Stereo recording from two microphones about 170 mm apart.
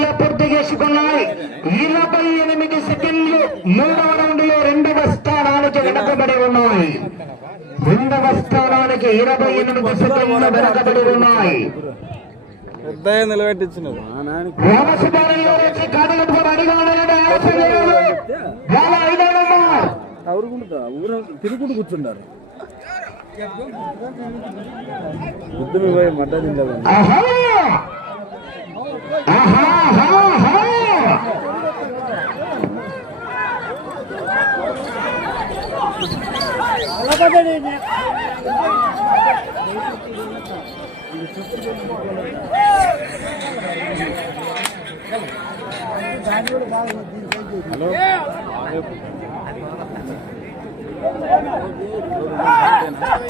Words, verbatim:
పూర్తి చేసుకున్నాయి. ఇరవై ఎనిమిది సెకండ్లు మూడవ రౌండ్ లో రెండవ స్థానానికి వెనకబడి ఉన్నాయి. రెండవ స్థానానికి ఇరవై ఎనిమిది సెకండ్లు వెనకబడి ఉన్నాయి. తిరుగుడు కూర్చున్నారు మడ్డ తింటారు. హలో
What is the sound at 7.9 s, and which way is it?
A man's voice, 70° left (ahead or behind).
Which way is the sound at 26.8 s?
70° left (ahead or behind).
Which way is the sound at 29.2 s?
70° left (ahead or behind).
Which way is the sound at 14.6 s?
70° left (ahead or behind).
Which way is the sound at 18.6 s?
70° left (ahead or behind).